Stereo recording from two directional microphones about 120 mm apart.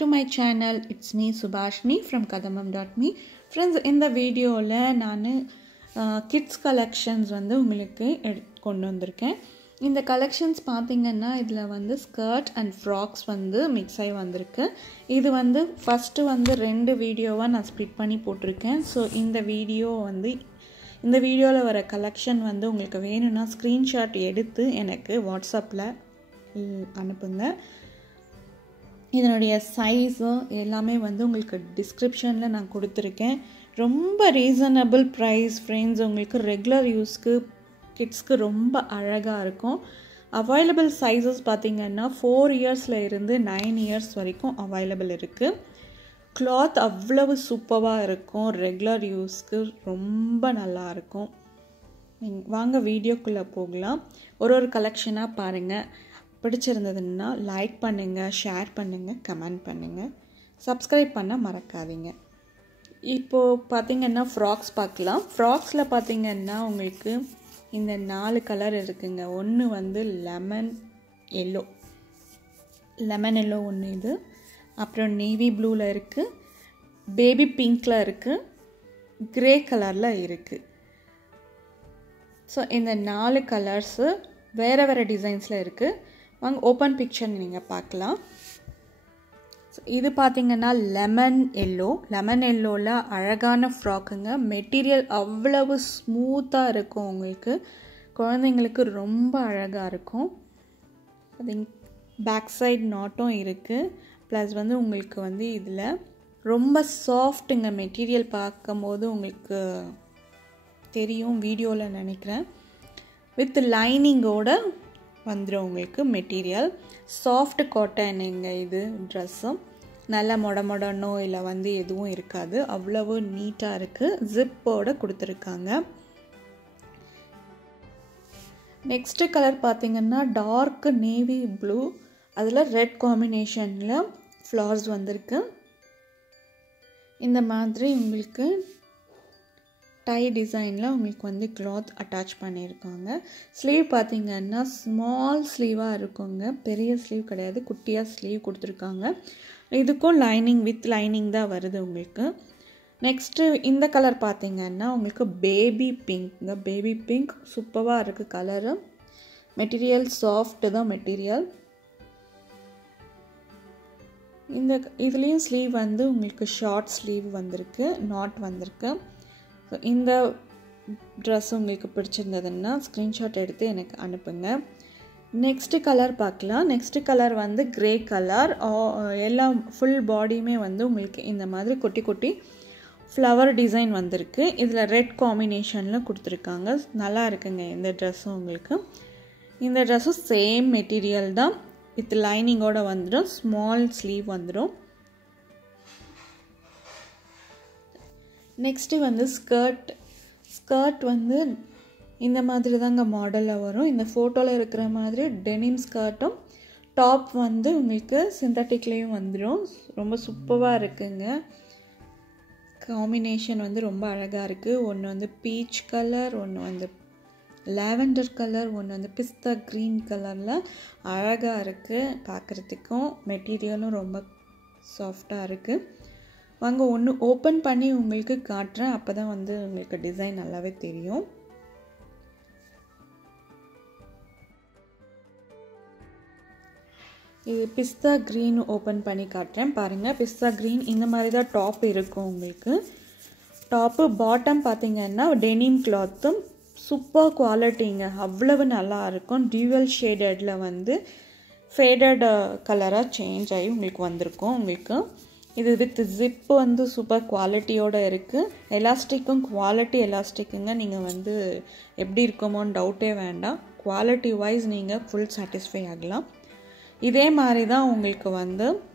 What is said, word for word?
to my channel. It's me Subhashini from kadambam dot me. Friends, in the video la nanu uh, kids collections vandu ungalku kondu vandiruken. In the collections pathina idla vandu skirt and frocks vandu mix ai vandirukku. Idu vandu first vandu rendu video va na split panni potiruken. So in the video vandu இந்த வீடியோல வர collection வந்து உங்களுக்கு வேணும்னா screenshot எடுத்து எனக்கு வாட்ஸ்அப்ல அனுப்புங்க. இதனுடைய சைஸ் எல்லாமே வந்து உங்களுக்கு டிஸ்கிரிப்ஷன்ல நான் கொடுத்திருக்கேன். ரொம்ப ரீசனபிள் பிரைஸ் ஃப்ரெண்ட்ஸ். உங்களுக்கு ரெகுலர் யூஸ்க்கு கிட்ஸ்க்கு ரொம்ப அழகா இருக்கும். அவைலபிள் சைஸஸ் பாத்தீங்கன்னா ஃபோர் இயர்ஸ்ல இருந்து நைன் இயர்ஸ் வரைக்கும் அவைலபிள் இருக்கு. Cloth அவ்வளவு சூப்பரா இருக்கும். ரெகுலர் யூஸ்க்கு ரொம்ப நல்லா இருக்கும். வாங்க வீடியோக்குள்ள போகலாம். ஒரு ஒரு கலெக்ஷனா பாருங்க. பிடிச்சிருந்ததுன்னா லைக் பண்ணுங்க, ஷேர் பண்ணுங்க, கமெண்ட் பண்ணுங்க, சப்ஸ்கிரைப் பண்ண மறக்காதீங்க. இப்போ பாத்தீங்கன்னா ஃப்ராக்ஸ் பார்க்கலாம். ஃப்ராக்ஸ்ல பாத்தீங்கன்னா உங்களுக்கு இந்த நாலு கலர் இருக்குங்க. ஒன்னு வந்து லெமன் yellow. லெமன் yellow ஒன்னு இது. அப்புறம் நேவி ப்ளூல இருக்கு, பேபி பிங்க்ல இருக்கு, கிரே கலர்ல இருக்கு. ஸோ இந்த நாலு கலர்ஸ் வேற வேற டிசைன்ஸ்ல இருக்கு. வாங்க ஓப்பன் பிக்சர் நீங்க பார்க்கலாம். இது பாத்தீங்கன்னா லெமன் எல்லோ. லெமன் எல்லோல அழகான ஃப்ராக்குங்க. மெட்டீரியல் அவ்வளவு ஸ்மூத்தா இருக்கும். உங்களுக்கு குழந்தைங்களுக்கு ரொம்ப அழகா இருக்கும். பேக் சைடு நாட்டும் இருக்கு. ப்ளஸ் வந்து உங்களுக்கு வந்து இதில் ரொம்ப சாஃப்ட்டுங்க. மெட்டீரியல் பார்க்கும்போது உங்களுக்கு தெரியும் வீடியோவில் நினைக்கிறேன். வித் லைனிங்கோடு வந்துடும் உங்களுக்கு மெட்டீரியல். சாஃப்ட் காட்டனுங்க இது. ட்ரெஸ்ஸும் நல்லா மொட மொடனோ இல்லை வந்து எதுவும் இருக்காது. அவ்வளவு நீட்டாக இருக்குது. ஜிப்போடு கொடுத்துருக்காங்க. நெக்ஸ்ட் கலர் பார்த்தீங்கன்னா டார்க் நேவி ப்ளூ. அதில் ரெட் காம்பினேஷனில் ஃப்ளவர்ஸ் வந்திருக்கு. இந்த மாதிரி உங்களுக்கு டை டிசைனில் உங்களுக்கு வந்து கிளாத் அட்டாச் பண்ணியிருக்காங்க. ஸ்லீவ் பார்த்தீங்கன்னா ஸ்மால் ஸ்லீவாக இருக்குங்க. பெரிய ஸ்லீவ் கிடையாது, குட்டியாக ஸ்லீவ் கொடுத்துருக்காங்க. இதுக்கும் லைனிங் வித் லைனிங் தான் வருது உங்களுக்கு. நெக்ஸ்ட்டு இந்த கலர் பார்த்தீங்கன்னா உங்களுக்கு பேபி பிங்க்ங்க. பேபி பிங்க் சூப்பராக இருக்குது கலரு. மெட்டீரியல் சாஃப்ட்டு தான் மெட்டீரியல். இந்த இதுலேயும் ஸ்லீவ் வந்து உங்களுக்கு ஷார்ட் ஸ்லீவ் வந்திருக்கு, நாட் வந்திருக்கு. ஸோ இந்த ட்ரெஸ் உங்களுக்கு பிடிச்சிருந்ததுன்னா ஸ்க்ரீன்ஷாட் எடுத்து எனக்கு அனுப்புங்க. நெக்ஸ்ட்டு கலர் பார்க்கலாம். நெக்ஸ்ட்டு கலர் வந்து கிரே கலர். எல்லா ஃபுல் பாடியுமே வந்து உங்களுக்கு இந்த மாதிரி குட்டி குட்டி ஃப்ளவர் டிசைன் வந்திருக்கு. இதில் ரெட் காம்பினேஷனில் கொடுத்துருக்காங்க. நல்லா இருக்குங்க இந்த ட்ரெஸ்ஸும் உங்களுக்கு. இந்த ட்ரெஸ்ஸும் சேம் மெட்டீரியல் தான். வித் லைனிங்கோட வந்துடும். ஸ்மால் ஸ்லீவ் வந்துடும். நெக்ஸ்ட்டு வந்து ஸ்கர்ட். ஸ்கர்ட் வந்து இந்த மாதிரி தாங்க மாடலில் வரும். இந்த ஃபோட்டோவில் இருக்கிற மாதிரி டெனிம் ஸ்கர்ட்டும் டாப் வந்து உங்களுக்கு சிந்தட்டிக்லேயும் வந்துடும். ரொம்ப சூப்பராக இருக்குங்க. காம்பினேஷன் வந்து ரொம்ப அழகாக இருக்குது. ஒன்று வந்து பீச் கலர், ஒன்று வந்து லாவெண்டர் கலர், ஒன்று வந்து பிஸ்தா க்ரீன் கலரில் அழகாக இருக்குது பார்க்குறதுக்கும். மெட்டீரியலும் ரொம்ப சாஃப்டாக இருக்குது. வாங்க ஒன்று ஓப்பன் பண்ணி உங்களுக்கு காட்டுறேன். அப்போ தான் வந்து உங்களுக்கு டிசைன் நல்லாவே தெரியும். இது பிஸ்தா க்ரீன் ஓப்பன் பண்ணி காட்டுறேன் பாருங்கள். பிஸ்தா க்ரீன் இந்த மாதிரி தான் டாப் இருக்கும் உங்களுக்கு. டாப்பு பாட்டம் பார்த்தீங்கன்னா டெனிம் கிளாத்தும் சூப்பர் குவாலிட்டிங்க. அவ்வளவு நல்லா இருக்கும். டியூவல் ஷேடடில் வந்து ஃபேடட் கலராக சேஞ்ச் ஆகி உங்களுக்கு வந்திருக்கும். உங்களுக்கு இது வித் ஜிப்பு வந்து சூப்பர் குவாலிட்டியோடு இருக்குது. எலாஸ்டிக்கும் குவாலிட்டி எலாஸ்டிக்குங்க. நீங்கள் வந்து எப்படி இருக்குமோன்னு டவுட்டே வேண்டாம். குவாலிட்டி வைஸ் நீங்கள் ஃபுல் சாட்டிஸ்ஃபை ஆகலாம். இதே மாதிரி தான் உங்களுக்கு வந்து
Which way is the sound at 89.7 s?
25° right (ahead or behind).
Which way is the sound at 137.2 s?
30° right (ahead or behind).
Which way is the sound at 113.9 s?
25° right (ahead or behind).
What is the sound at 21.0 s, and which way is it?
A woman's voice, 25° right (ahead or behind).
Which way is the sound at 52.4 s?
30° right (ahead or behind).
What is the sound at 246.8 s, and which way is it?
Speech, 25° right (ahead or behind).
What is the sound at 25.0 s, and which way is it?
Speech, 25° right (ahead or behind).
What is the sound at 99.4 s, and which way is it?
A woman's voice, 25° right (ahead or behind).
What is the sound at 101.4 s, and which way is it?
A woman's voice, 30° right (ahead or behind).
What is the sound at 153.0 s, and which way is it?
Speech, 30° right (ahead or behind).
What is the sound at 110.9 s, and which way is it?
A woman's voice, 25° right (ahead or behind).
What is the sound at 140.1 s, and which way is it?
A woman's voice, 35° right (ahead or behind).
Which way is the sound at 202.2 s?
30° right (ahead or behind).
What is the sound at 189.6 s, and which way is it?
A woman's voice, 25° right (ahead or behind).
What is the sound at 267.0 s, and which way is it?
Speech, 30° right (ahead or behind).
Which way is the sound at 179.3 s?
25° right (ahead or behind).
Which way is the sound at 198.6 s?
30° right (ahead or behind).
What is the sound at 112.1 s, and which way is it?
Speech, 25° right (ahead or behind).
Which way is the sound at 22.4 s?
25° right (ahead or behind).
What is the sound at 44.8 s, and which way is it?
Speech, 30° right (ahead or behind).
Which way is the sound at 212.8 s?
40° right (ahead or behind).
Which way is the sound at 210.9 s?
35° right (ahead or behind).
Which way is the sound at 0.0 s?
35° right (ahead or behind).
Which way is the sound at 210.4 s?
20° right (ahead or behind).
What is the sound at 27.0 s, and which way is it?
Speech, 35° right (ahead or behind).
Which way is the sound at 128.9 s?
30° right (ahead or behind).